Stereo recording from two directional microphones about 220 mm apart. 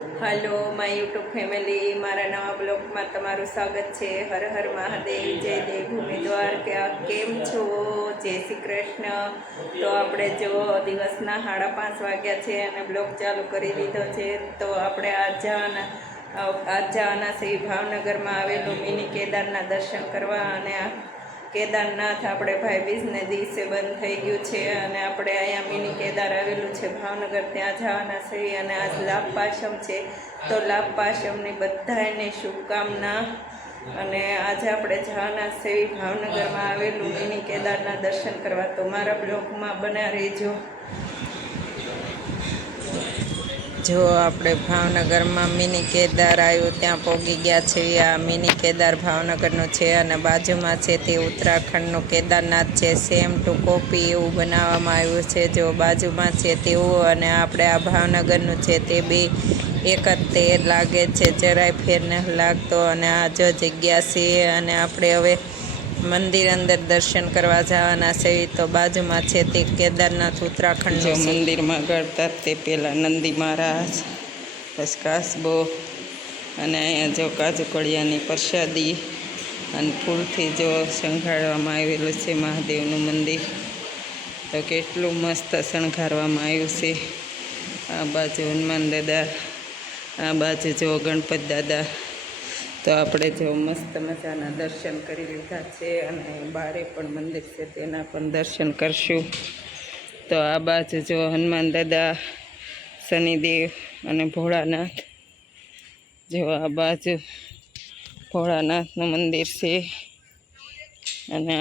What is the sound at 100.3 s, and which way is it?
Speech, centre (ahead or behind).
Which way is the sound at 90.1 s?
5° right (ahead or behind).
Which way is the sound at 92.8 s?
45° right (ahead or behind).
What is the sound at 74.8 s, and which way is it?
A woman's voice, centre (ahead or behind).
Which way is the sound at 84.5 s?
Centre (ahead or behind).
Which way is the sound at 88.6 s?
Centre (ahead or behind).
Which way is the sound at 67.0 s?
15° right (ahead or behind).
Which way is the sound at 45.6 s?
15° right (ahead or behind).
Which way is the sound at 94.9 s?
5° right (ahead or behind).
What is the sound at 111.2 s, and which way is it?
Speech, centre (ahead or behind).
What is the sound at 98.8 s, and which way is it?
Speech, 5° right (ahead or behind).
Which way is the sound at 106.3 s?
Centre (ahead or behind).